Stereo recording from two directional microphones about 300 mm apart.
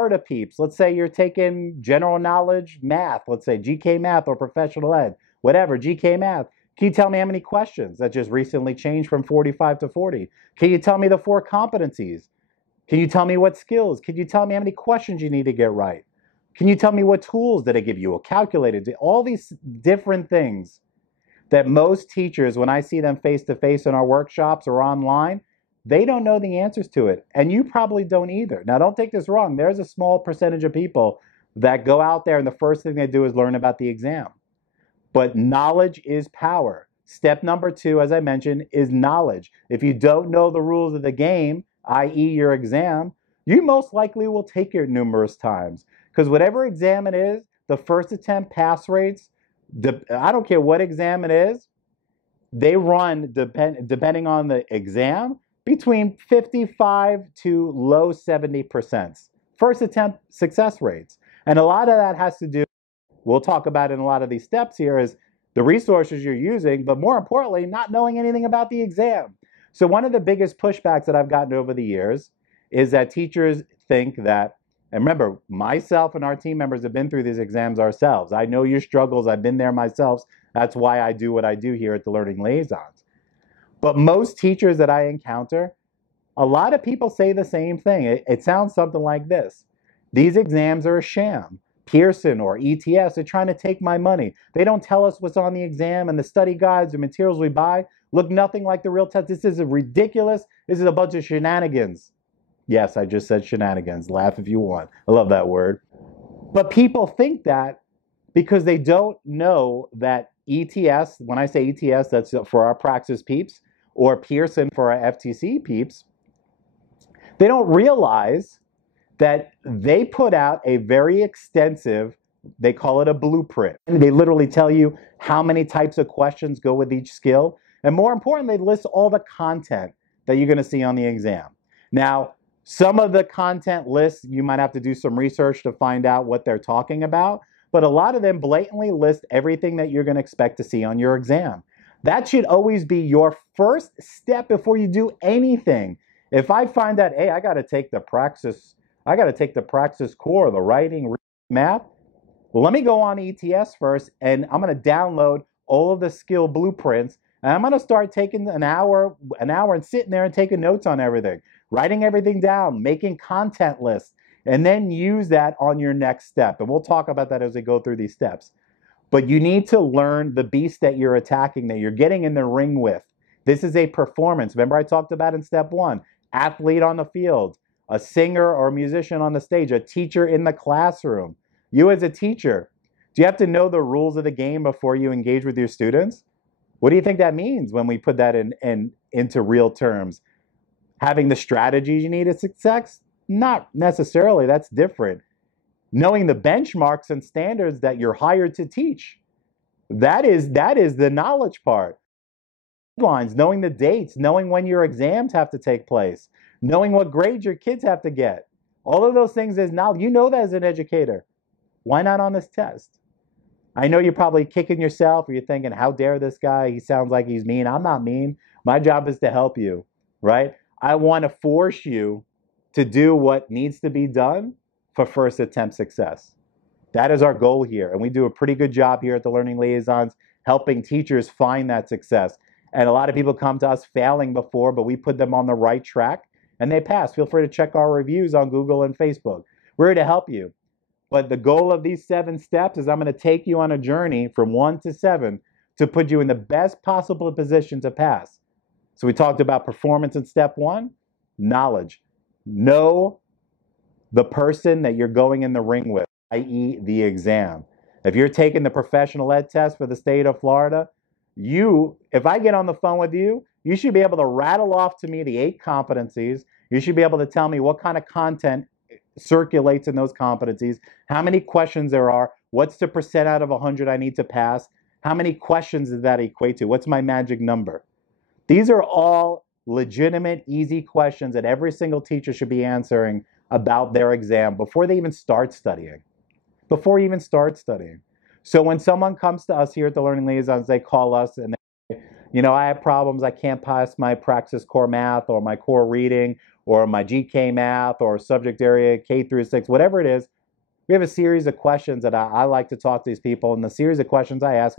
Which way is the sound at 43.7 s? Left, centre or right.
Left.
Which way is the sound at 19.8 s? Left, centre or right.
Centre.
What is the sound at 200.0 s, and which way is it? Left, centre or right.
Speech, centre.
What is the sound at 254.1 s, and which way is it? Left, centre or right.
Speech, centre.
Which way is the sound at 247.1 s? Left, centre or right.
Left.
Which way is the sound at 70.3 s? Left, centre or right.
Centre.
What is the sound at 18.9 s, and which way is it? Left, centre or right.
Speech, left.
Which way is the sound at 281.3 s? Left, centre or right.
Centre.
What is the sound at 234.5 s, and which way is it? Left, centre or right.
Speech, centre.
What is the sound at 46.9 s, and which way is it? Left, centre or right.
Speech, centre.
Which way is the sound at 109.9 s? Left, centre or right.
Centre.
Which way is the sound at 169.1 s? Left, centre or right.
Centre.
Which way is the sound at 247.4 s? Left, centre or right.
Centre.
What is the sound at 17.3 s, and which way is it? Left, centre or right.
Speech, left.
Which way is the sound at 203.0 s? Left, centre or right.
Centre.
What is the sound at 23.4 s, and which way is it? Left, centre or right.
Speech, centre.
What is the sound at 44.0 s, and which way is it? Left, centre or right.
Speech, centre.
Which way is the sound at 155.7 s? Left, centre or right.
Left.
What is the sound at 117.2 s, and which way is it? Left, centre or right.
Speech, centre.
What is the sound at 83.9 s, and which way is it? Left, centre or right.
Speech, centre.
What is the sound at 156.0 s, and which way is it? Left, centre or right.
Speech, centre.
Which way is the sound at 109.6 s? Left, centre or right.
Left.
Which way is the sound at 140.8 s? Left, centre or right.
Centre.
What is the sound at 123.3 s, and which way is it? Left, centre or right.
Speech, centre.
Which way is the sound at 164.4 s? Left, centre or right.
Centre.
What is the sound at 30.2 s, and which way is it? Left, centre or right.
Speech, centre.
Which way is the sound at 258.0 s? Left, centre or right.
Centre.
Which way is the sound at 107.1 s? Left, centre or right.
Centre.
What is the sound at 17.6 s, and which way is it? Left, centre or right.
Speech, centre.